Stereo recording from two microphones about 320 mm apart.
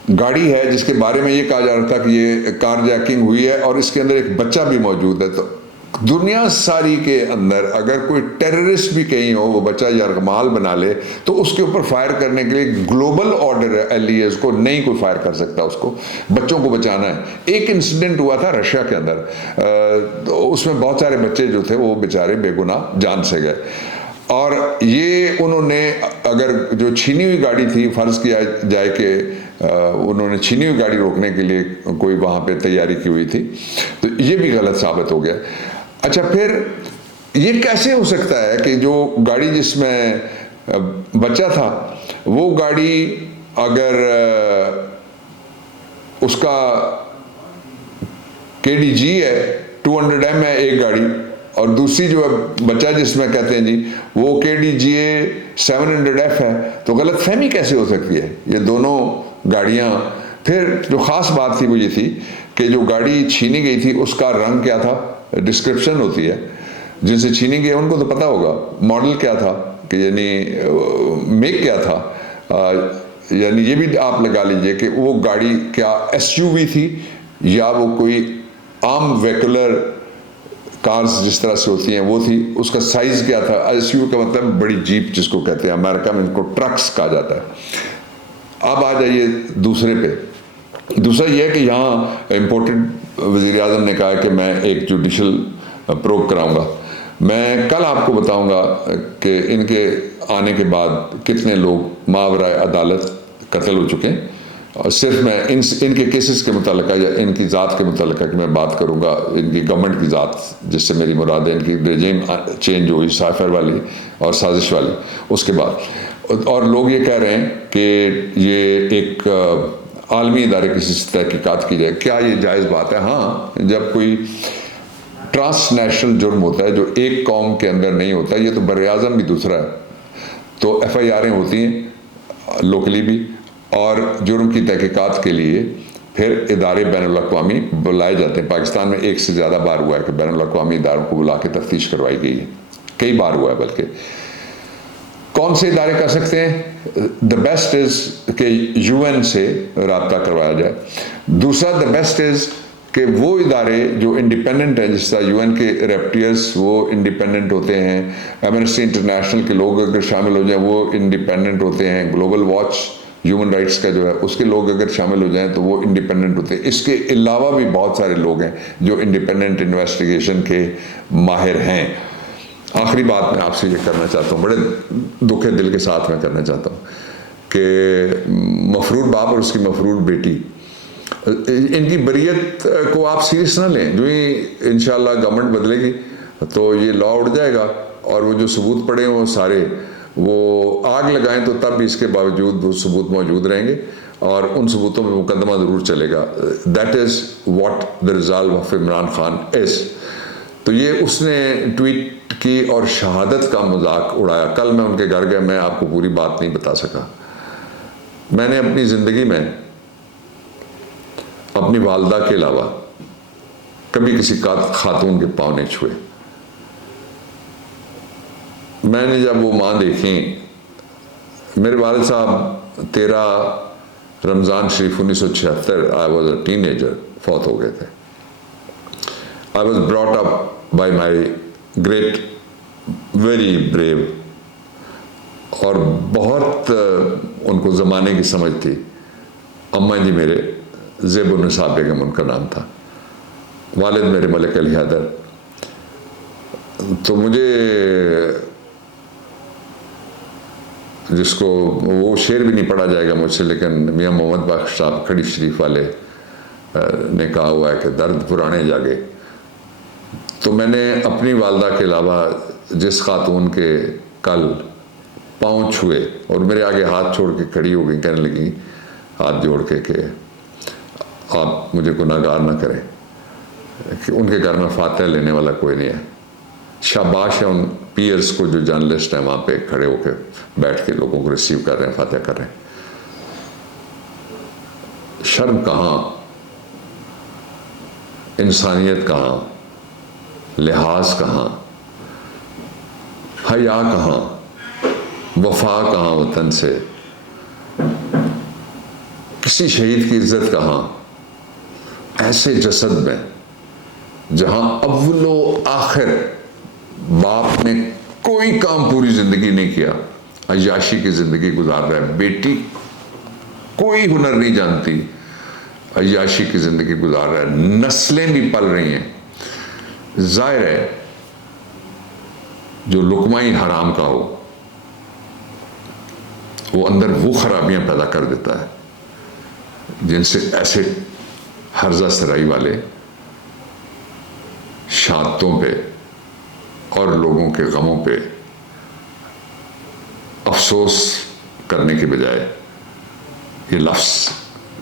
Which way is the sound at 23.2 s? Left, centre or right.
Centre.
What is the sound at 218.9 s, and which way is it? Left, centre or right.
Speech, right.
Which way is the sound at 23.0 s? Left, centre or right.
Right.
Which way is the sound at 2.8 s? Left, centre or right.
Centre.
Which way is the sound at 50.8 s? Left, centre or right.
Right.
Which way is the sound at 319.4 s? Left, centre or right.
Right.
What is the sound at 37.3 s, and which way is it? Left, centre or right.
A man's voice, right.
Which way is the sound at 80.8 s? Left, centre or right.
Right.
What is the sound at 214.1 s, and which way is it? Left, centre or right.
Speech, right.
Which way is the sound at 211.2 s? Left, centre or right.
Right.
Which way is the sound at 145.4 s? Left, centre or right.
Right.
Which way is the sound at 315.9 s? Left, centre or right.
Right.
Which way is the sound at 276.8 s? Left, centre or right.
Right.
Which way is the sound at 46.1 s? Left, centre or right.
Right.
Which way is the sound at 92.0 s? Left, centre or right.
Right.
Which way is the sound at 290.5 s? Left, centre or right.
Right.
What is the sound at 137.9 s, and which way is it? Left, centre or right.
A man's voice, right.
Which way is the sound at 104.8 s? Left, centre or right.
Right.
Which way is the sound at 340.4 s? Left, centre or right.
Right.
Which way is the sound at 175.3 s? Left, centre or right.
Right.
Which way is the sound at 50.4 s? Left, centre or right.
Centre.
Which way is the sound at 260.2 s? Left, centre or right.
Right.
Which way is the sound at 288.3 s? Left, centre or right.
Right.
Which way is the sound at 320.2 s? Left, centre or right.
Right.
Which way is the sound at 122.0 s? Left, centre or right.
Right.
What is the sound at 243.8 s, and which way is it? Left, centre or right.
Speech, right.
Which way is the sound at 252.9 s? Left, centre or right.
Right.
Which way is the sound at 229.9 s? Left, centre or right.
Right.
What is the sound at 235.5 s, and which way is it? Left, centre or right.
A man's voice, right.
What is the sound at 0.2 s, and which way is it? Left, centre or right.
A man's voice, right.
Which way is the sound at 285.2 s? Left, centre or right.
Right.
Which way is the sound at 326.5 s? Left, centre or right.
Right.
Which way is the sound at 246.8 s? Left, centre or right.
Right.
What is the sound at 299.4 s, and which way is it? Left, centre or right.
A man's voice, right.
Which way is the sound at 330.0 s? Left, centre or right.
Right.